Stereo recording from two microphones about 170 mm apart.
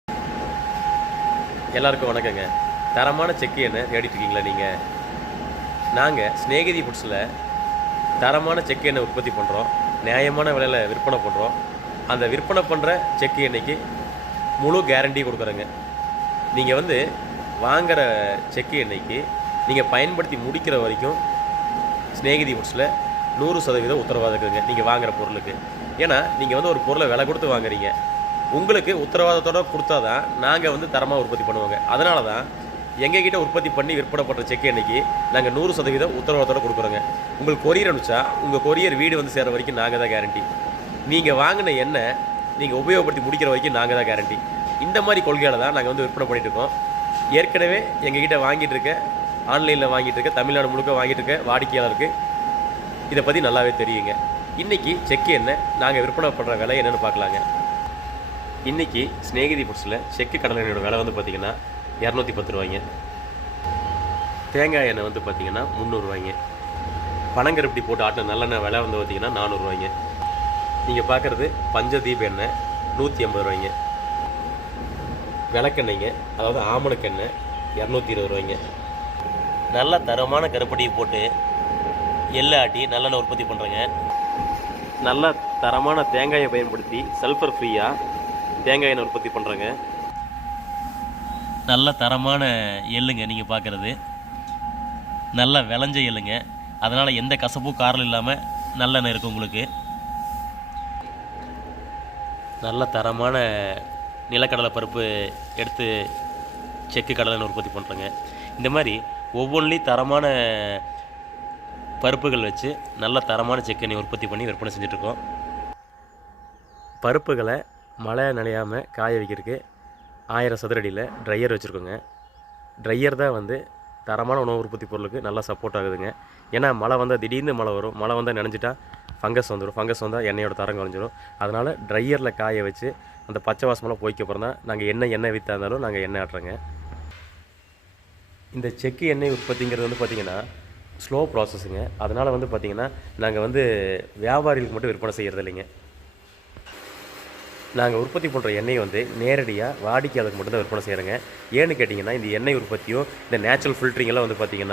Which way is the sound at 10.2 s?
5° left (ahead or behind).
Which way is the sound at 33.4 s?
20° left (ahead or behind).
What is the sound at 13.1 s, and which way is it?
Speech, 70° left (ahead or behind).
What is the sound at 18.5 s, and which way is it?
Speech, 65° left (ahead or behind).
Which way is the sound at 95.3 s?
Centre (ahead or behind).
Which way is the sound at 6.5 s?
80° left.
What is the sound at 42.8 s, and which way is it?
Speech, 5° left (ahead or behind).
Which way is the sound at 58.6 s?
60° left (ahead or behind).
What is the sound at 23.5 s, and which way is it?
A man's voice, 20° left (ahead or behind).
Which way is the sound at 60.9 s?
10° left (ahead or behind).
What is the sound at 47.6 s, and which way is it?
Speech, 90° left.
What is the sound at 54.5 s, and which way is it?
Speech, 85° left.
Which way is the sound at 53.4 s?
15° left (ahead or behind).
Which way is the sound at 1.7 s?
10° left (ahead or behind).